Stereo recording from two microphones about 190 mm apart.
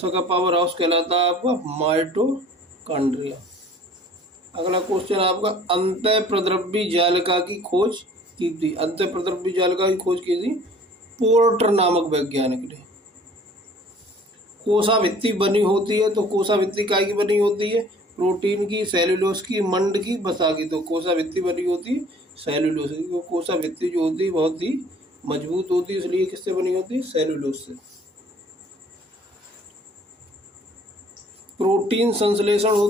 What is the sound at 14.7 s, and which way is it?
Speech, 25° right (ahead or behind).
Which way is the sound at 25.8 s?
25° right (ahead or behind).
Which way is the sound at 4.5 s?
30° right (ahead or behind).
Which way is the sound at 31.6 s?
30° right (ahead or behind).